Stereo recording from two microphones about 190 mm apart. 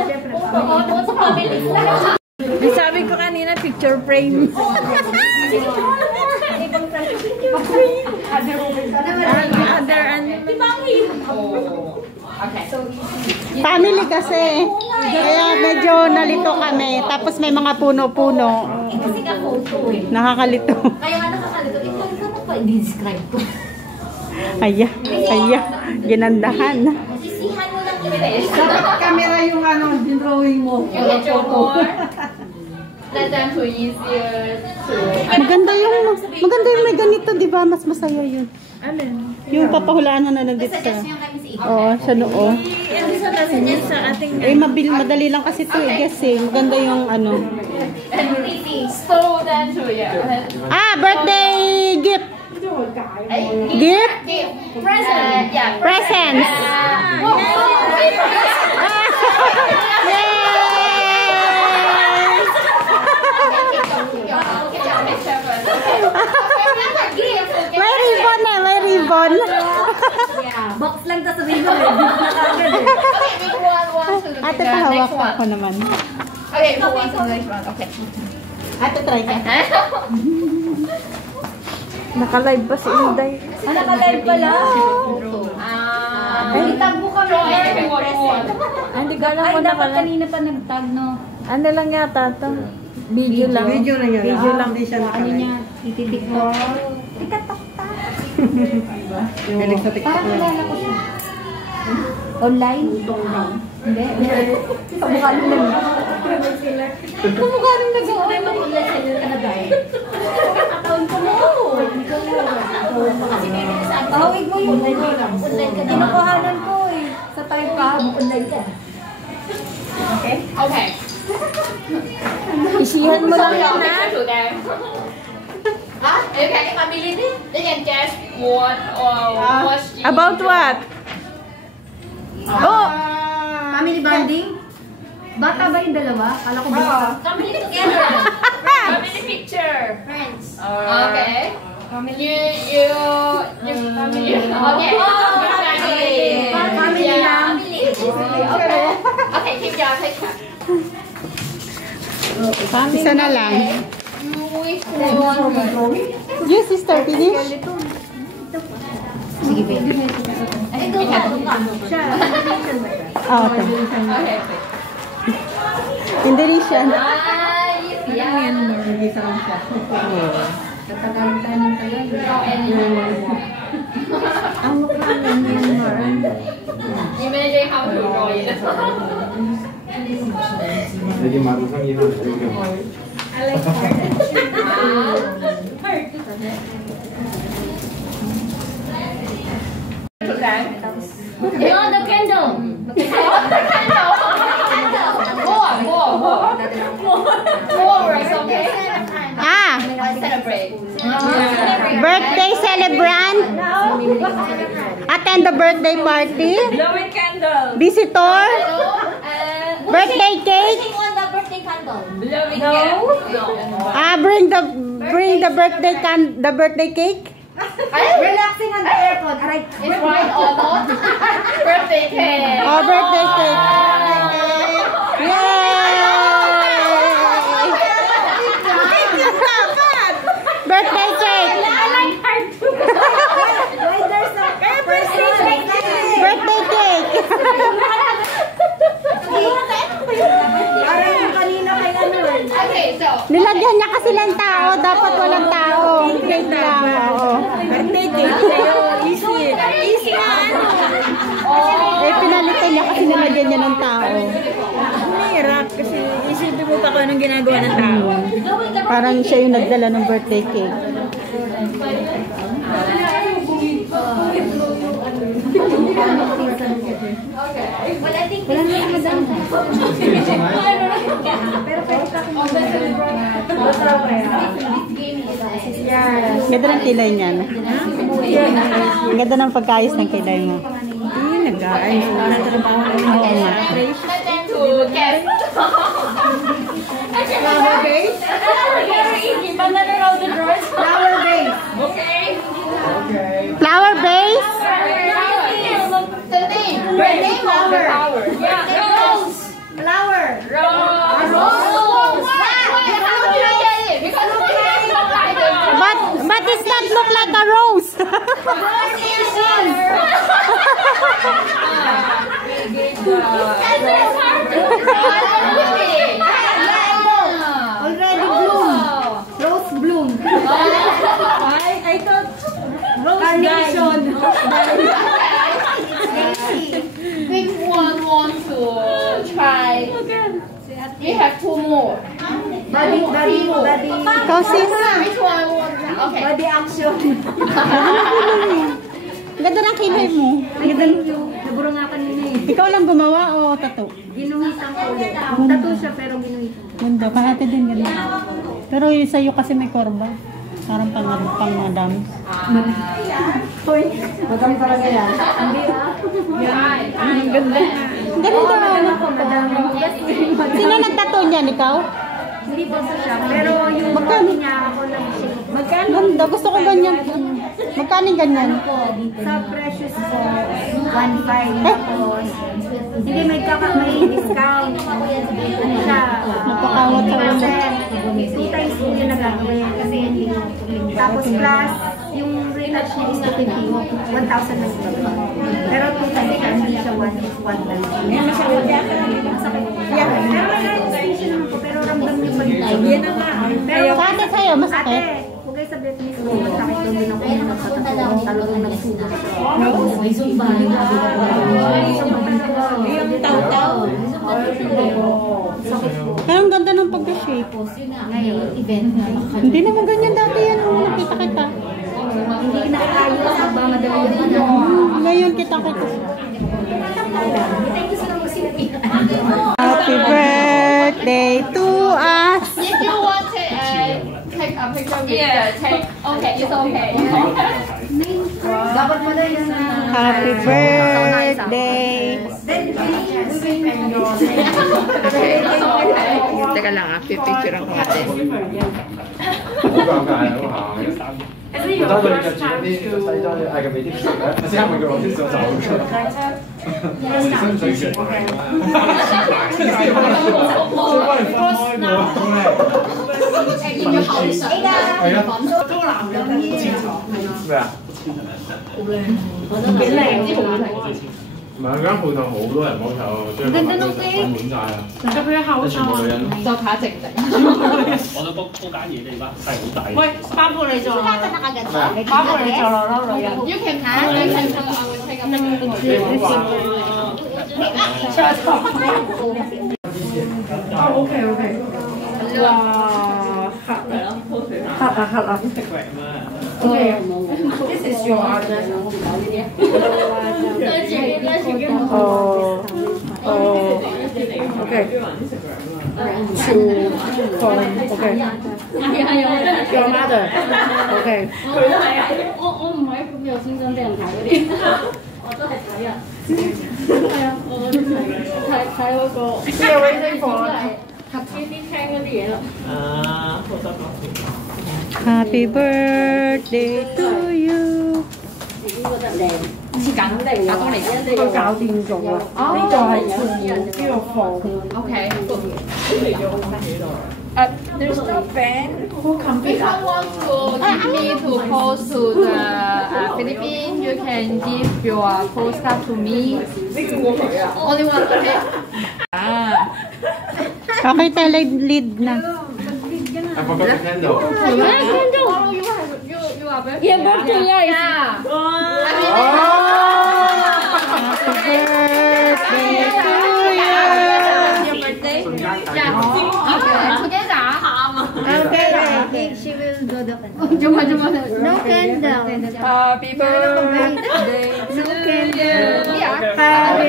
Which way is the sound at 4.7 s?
45° right (ahead or behind).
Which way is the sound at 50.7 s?
5° right (ahead or behind).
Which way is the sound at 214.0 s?
5° right (ahead or behind).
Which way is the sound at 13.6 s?
10° left (ahead or behind).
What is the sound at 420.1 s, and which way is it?
Music, 5° right (ahead or behind).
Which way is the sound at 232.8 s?
10° right (ahead or behind).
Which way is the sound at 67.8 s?
15° right (ahead or behind).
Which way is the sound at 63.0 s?
15° right (ahead or behind).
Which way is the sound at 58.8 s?
10° right (ahead or behind).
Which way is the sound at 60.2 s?
5° right (ahead or behind).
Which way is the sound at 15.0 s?
25° left (ahead or behind).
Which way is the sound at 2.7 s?
55° right (ahead or behind).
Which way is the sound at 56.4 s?
10° left (ahead or behind).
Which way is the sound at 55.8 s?
5° right (ahead or behind).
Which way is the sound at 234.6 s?
65° right (ahead or behind).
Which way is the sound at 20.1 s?
Centre (ahead or behind).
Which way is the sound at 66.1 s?
15° right (ahead or behind).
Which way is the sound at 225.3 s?
10° right (ahead or behind).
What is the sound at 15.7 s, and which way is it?
A woman's voice, 15° left (ahead or behind).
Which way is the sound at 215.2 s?
10° right (ahead or behind).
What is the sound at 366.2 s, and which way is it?
A woman's voice, 20° right (ahead or behind).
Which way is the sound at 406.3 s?
40° right (ahead or behind).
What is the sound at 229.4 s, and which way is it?
Children playing, 70° right (ahead or behind).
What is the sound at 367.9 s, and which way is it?
A woman's voice, 20° right (ahead or behind).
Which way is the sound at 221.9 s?
10° right (ahead or behind).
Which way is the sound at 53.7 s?
10° right (ahead or behind).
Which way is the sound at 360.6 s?
20° right (ahead or behind).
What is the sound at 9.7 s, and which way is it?
Speech, 70° right (ahead or behind).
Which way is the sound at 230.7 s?
10° right (ahead or behind).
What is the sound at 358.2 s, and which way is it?
A woman's voice, 25° right (ahead or behind).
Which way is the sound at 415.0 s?
35° right (ahead or behind).